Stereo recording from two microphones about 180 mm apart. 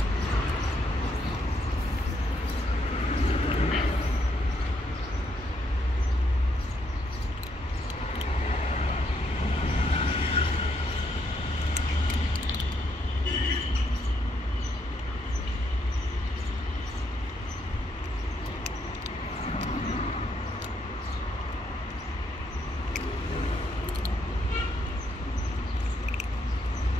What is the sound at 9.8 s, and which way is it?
Train, 35° left (ahead or behind).